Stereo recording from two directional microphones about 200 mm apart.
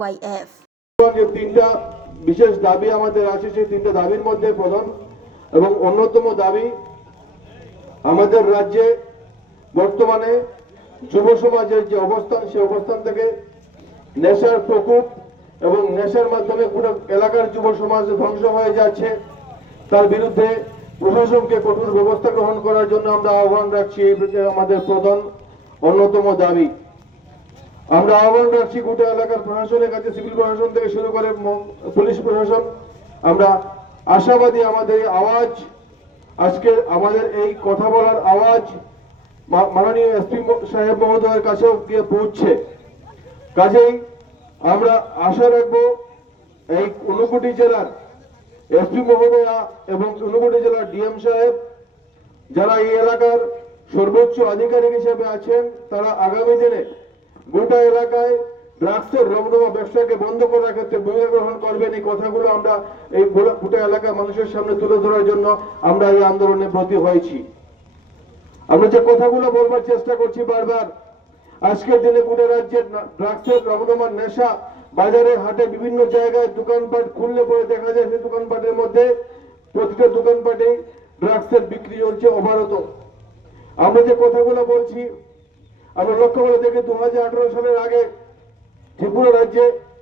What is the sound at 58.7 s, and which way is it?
A man's voice, 40° left (ahead or behind).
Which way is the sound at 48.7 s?
35° left (ahead or behind).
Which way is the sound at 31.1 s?
40° left (ahead or behind).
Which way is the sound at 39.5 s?
35° left (ahead or behind).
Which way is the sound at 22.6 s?
40° left (ahead or behind).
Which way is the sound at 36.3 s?
40° left (ahead or behind).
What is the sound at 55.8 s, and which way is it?
A man's voice, 40° left (ahead or behind).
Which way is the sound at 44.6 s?
40° left (ahead or behind).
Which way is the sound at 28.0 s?
40° left (ahead or behind).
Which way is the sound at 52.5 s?
40° left (ahead or behind).